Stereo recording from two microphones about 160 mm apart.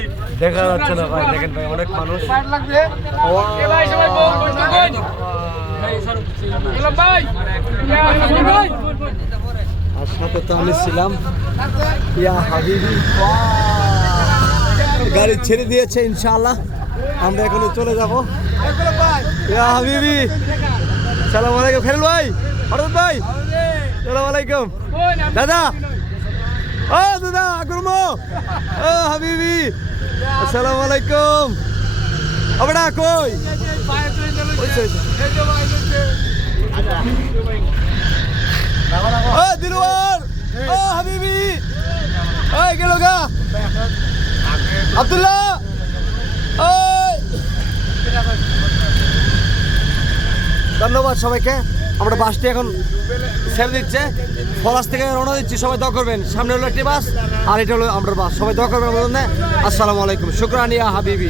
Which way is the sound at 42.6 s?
30° left (ahead or behind).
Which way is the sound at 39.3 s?
25° left (ahead or behind).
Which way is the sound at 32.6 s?
15° left (ahead or behind).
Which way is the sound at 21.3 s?
10° left (ahead or behind).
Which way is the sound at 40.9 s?
20° left (ahead or behind).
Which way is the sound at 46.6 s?
30° left (ahead or behind).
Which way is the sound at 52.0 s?
15° left (ahead or behind).